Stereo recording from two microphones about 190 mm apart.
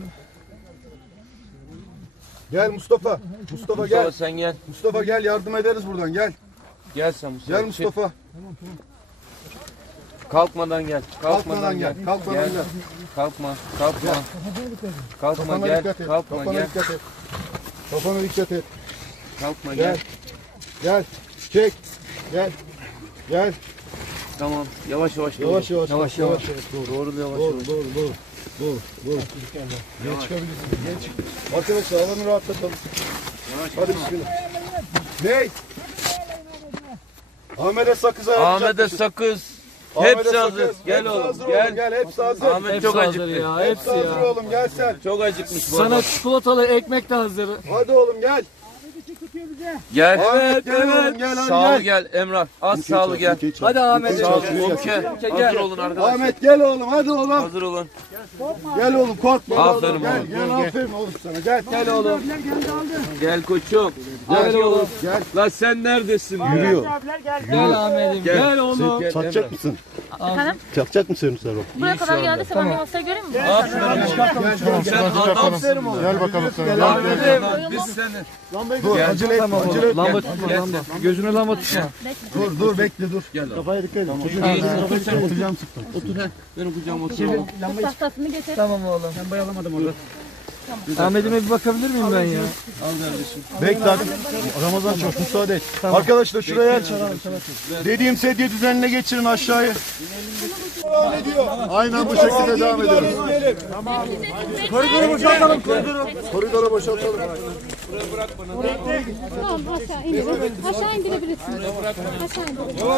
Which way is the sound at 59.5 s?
25° left (ahead or behind).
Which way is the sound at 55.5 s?
5° right (ahead or behind).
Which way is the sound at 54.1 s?
20° right (ahead or behind).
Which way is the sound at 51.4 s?
20° right (ahead or behind).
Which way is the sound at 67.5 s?
25° left (ahead or behind).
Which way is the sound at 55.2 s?
10° left (ahead or behind).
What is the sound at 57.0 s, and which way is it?
A man's voice, 10° right (ahead or behind).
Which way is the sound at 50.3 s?
15° left (ahead or behind).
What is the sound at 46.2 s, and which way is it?
Speech, 25° left (ahead or behind).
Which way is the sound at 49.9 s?
5° right (ahead or behind).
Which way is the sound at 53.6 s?
15° left (ahead or behind).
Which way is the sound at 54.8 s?
Centre (ahead or behind).